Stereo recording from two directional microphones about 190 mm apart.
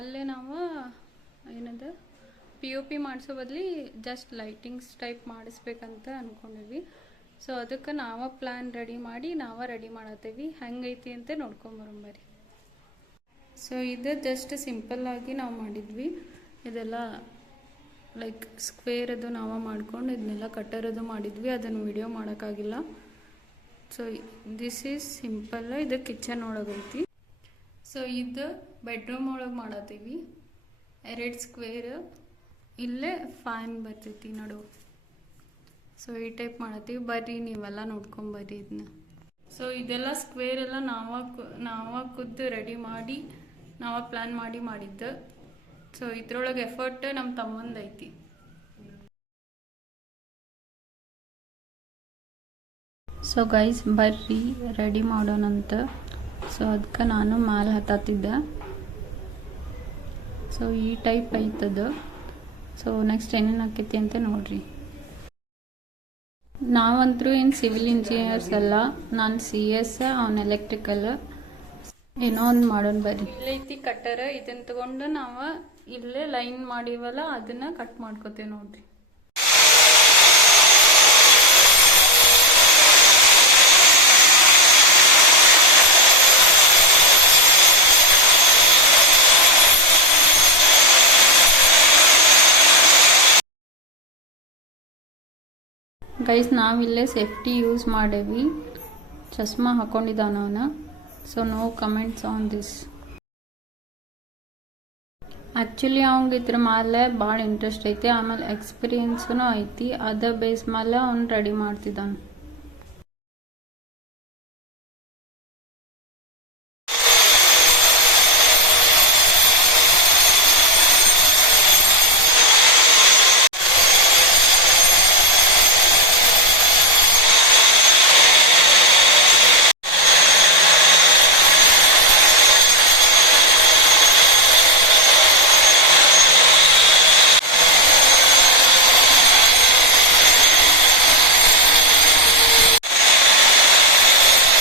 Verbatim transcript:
ಅಲ್ಲೇ ನಾವು ಏನದು ಪಿ ಯು ಪಿ ಮಾಡಿಸೋ ಬದಲಿ ಜಸ್ಟ್ ಲೈಟಿಂಗ್ಸ್ ಟೈಪ್ ಮಾಡಿಸ್ಬೇಕಂತ ಅಂದ್ಕೊಂಡಿವಿ. ಸೊ ಅದಕ್ಕೆ ನಾವು ಪ್ಲ್ಯಾನ್ ರೆಡಿ ಮಾಡಿ ನಾವು ರೆಡಿ ಮಾಡತ್ತೀವಿ. ಹೆಂಗೈತಿ ಅಂತ ನೋಡ್ಕೊಂಬರಂಬರಿ. ಸೊ ಇದು ಜಸ್ಟ್ ಸಿಂಪಲ್ಲಾಗಿ ನಾವು ಮಾಡಿದ್ವಿ. ಇದೆಲ್ಲ ಲೈಕ್ ಸ್ಕ್ವೇರ್ ಅದು ನಾವು ಮಾಡ್ಕೊಂಡು ಇದನ್ನೆಲ್ಲ ಕಟ್ಟರದು ಮಾಡಿದ್ವಿ. ಅದನ್ನು ವಿಡಿಯೋ ಮಾಡೋಕ್ಕಾಗಿಲ್ಲ. So this is simple. ಇದು ಕಿಚನ್ ಒಳಗೈತಿ. ಸೊ ಇದು ಬೆಡ್ರೂಮ್ ಒಳಗೆ ಮಾಡತ್ತೀವಿ. ಎರಡು ಸ್ಕ್ವೇರ್ ಇಲ್ಲೇ ಫ್ಯಾನ್ ಬರ್ತೈತಿ ನೋಡು. ಸೊ ಈ ಟೈಪ್ ಮಾಡತ್ತೀವಿ. ಬರ್ರಿ ನೀವೆಲ್ಲ ನೋಡ್ಕೊಂಬರ್ರಿ ಇದನ್ನ. ಸೊ ಇದೆಲ್ಲ ಸ್ಕ್ವೇರ್ ಎಲ್ಲ ನಾವ ನಾವ ಖುದ್ದು ರೆಡಿ ಮಾಡಿ ನಾವ ಪ್ಲ್ಯಾನ್ ಮಾಡಿ ಮಾಡಿದ್ದು. ಸೊ ಇದ್ರೊಳಗೆ ಎಫರ್ಟ್ ನಮ್ಮ ತಮ್ಮಂದೈತಿ. ಸೊ ಗೈಸ್ ಬರ್ರಿ ರೆಡಿ ಮಾಡೋಣಂತ. ಸೊ ಅದಕ್ಕೆ ನಾನು ಮ್ಯಾಲೆ ಹತ್ತಿದ್ದೆ. ಸೊ ಈ ಟೈಪ್ ಐತದು. ಸೊ ನೆಕ್ಸ್ಟ್ ಏನೇನು ಆಕೈತಿ ಅಂತ ನೋಡ್ರಿ. ನಾವಂತರೂ ಏನು ಸಿವಿಲ್ ಇಂಜಿನಿಯರ್ಸ್ ಅಲ್ಲ. ನಾನು ಸಿ ಎಸ್, ಅವನ್ ಎಲೆಕ್ಟ್ರಿಕಲ್. ಏನೋ ಒಂದು ಮಾಡೋಣ ಬರ್ರಿ. ಇಲ್ಲೈತಿ ಕಟ್ಟರ. ಇದನ್ನ ತಗೊಂಡು ನಾವು ಇಲ್ಲೇ ಲೈನ್ ಮಾಡಿವಲ್ಲ ಅದನ್ನ ಕಟ್ ಮಾಡ್ಕೋತೇವೆ ನೋಡ್ರಿ. ಗೈಸ್ ನಾವಿಲ್ಲೇ ಸೇಫ್ಟಿ ಯೂಸ್ ಮಾಡೇವಿ. ಚಸ್ಮಾ ಹಾಕೊಂಡಿದ್ದಾನ ಅವನ. So no comments on this. Actually ಅವ್ನಿಗೆ ಇದ್ರ ಮೇಲೆ ಭಾಳ ಇಂಟ್ರೆಸ್ಟ್ ಐತಿ. ಆಮೇಲೆ ಎಕ್ಸ್ಪೀರಿಯನ್ಸೂ ಐತಿ. ಅದ ಬೇಸ್ ಮೇಲೆ ಅವ್ನು ರೆಡಿ ಮಾಡ್ತಿದ್ದಾನೆ.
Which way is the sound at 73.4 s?
10° right (ahead or behind).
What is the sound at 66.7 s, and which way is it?
Speech, 25° right (ahead or behind).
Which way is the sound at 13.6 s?
Centre (ahead or behind).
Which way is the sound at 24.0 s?
Centre (ahead or behind).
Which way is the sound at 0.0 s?
5° right (ahead or behind).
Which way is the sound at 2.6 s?
5° right (ahead or behind).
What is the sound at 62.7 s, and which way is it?
Speech, 25° right (ahead or behind).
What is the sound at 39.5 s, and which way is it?
A woman's voice, 10° right (ahead or behind).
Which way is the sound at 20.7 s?
Centre (ahead or behind).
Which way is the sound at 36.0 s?
Centre (ahead or behind).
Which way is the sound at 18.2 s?
Centre (ahead or behind).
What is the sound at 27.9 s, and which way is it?
A woman's voice, centre (ahead or behind).